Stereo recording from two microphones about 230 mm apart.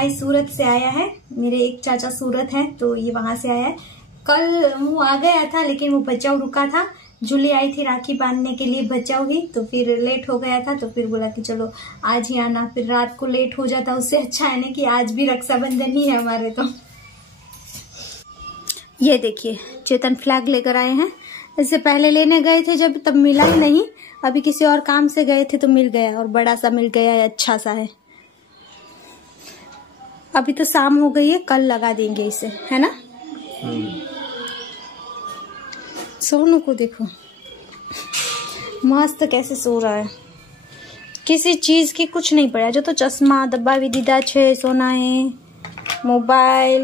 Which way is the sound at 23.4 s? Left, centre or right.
Centre.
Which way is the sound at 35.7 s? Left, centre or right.
Centre.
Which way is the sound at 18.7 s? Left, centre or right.
Centre.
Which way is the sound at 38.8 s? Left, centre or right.
Centre.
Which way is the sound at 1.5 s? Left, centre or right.
Centre.